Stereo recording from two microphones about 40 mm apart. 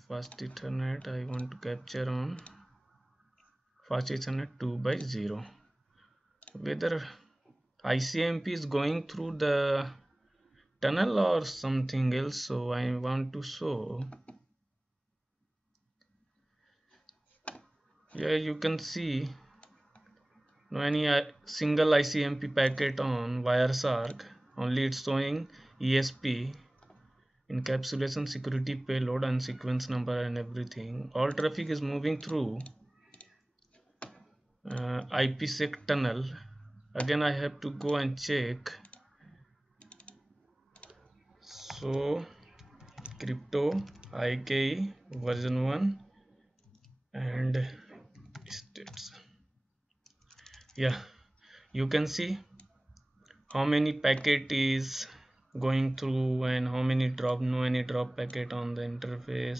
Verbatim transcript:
Fast Ethernet I want to capture on Fast Ethernet two by zero. Whether I C M P is going through the tunnel or something else, so I want to show. Here you can see no any single I C M P packet on Wireshark, only it's showing E S P, encapsulation, security, payload and sequence number and everything. All traffic is moving through uh, IPsec tunnel. Again I have to go and check. So crypto I K E version one and states. Yeah, you can see how many packet is going through and how many drop, no any drop packet on the interface.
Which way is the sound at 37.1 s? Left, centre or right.
Centre.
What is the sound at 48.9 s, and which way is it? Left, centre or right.
Clicking, centre.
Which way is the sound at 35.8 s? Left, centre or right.
Centre.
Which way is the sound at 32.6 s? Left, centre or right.
Left.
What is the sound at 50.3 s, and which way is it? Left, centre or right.
Typing, centre.